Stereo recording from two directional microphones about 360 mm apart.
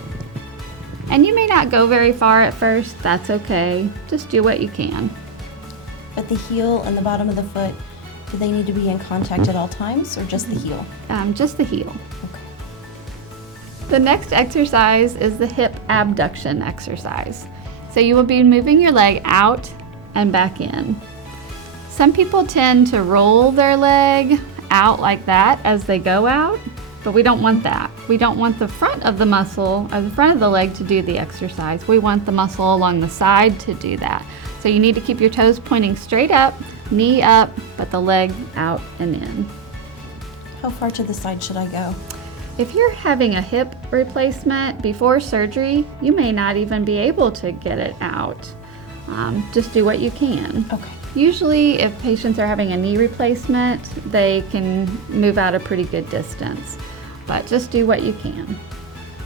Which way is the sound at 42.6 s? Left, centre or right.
Right.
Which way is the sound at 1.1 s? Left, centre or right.
Right.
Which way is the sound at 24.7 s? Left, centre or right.
Right.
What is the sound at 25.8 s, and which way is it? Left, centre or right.
A woman's voice, right.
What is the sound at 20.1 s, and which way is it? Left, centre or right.
A woman's voice, right.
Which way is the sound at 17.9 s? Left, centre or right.
Right.